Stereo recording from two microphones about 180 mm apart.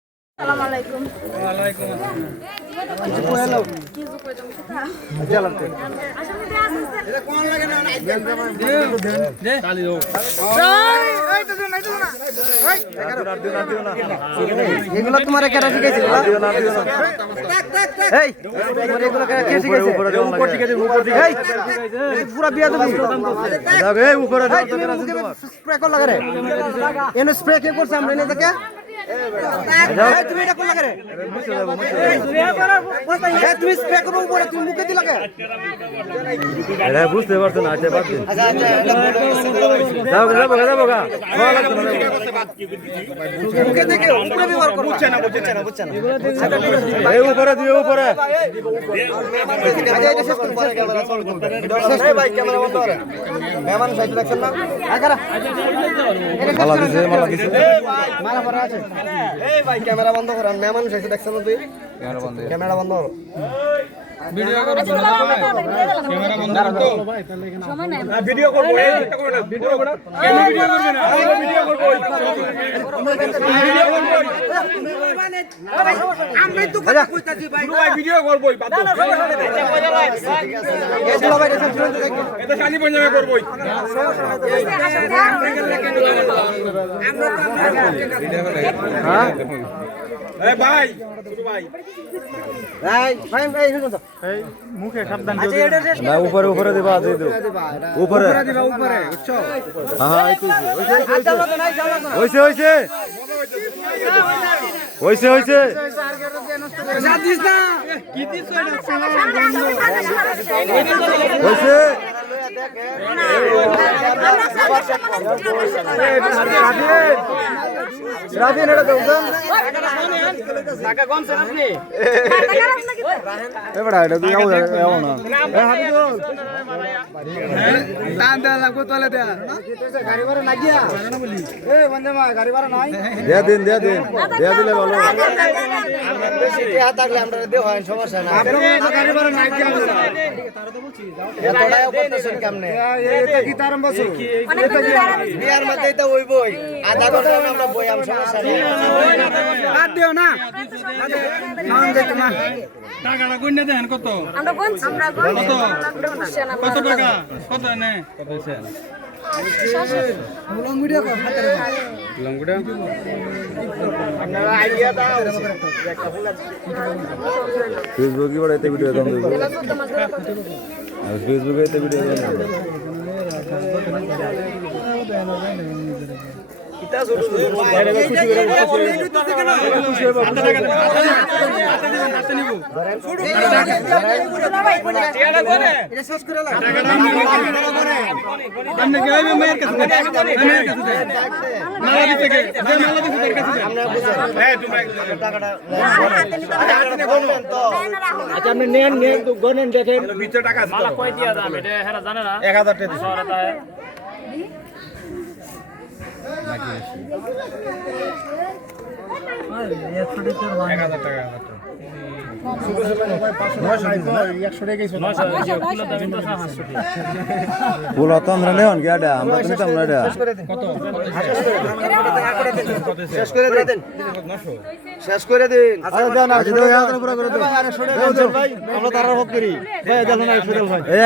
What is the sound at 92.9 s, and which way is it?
A man's voice, 10° left (ahead or behind).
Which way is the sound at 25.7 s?
25° left (ahead or behind).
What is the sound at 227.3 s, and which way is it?
A man's voice, 25° right (ahead or behind).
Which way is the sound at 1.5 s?
65° right (ahead or behind).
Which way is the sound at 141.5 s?
30° right (ahead or behind).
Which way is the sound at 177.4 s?
40° right (ahead or behind).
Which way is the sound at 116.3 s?
20° right (ahead or behind).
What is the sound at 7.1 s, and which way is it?
A man's voice, 45° right (ahead or behind).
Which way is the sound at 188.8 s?
75° right (ahead or behind).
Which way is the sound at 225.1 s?
45° right (ahead or behind).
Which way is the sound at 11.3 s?
10° left (ahead or behind).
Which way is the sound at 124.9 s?
50° right (ahead or behind).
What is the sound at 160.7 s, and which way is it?
Speech, 60° left (ahead or behind).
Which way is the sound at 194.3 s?
90° right.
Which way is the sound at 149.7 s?
70° left (ahead or behind).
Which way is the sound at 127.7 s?
70° left (ahead or behind).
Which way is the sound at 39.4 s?
65° right (ahead or behind).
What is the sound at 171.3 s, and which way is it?
Speech, 45° left (ahead or behind).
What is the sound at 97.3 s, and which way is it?
Speech, 60° left (ahead or behind).